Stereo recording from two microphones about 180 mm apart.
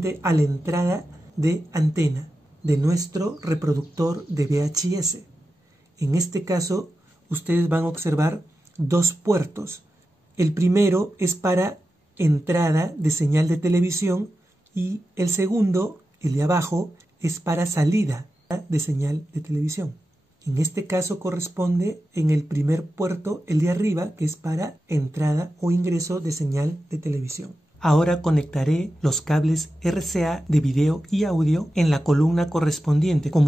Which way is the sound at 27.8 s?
Centre (ahead or behind).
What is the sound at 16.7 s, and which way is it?
Speech, 15° right (ahead or behind).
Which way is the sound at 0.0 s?
15° right (ahead or behind).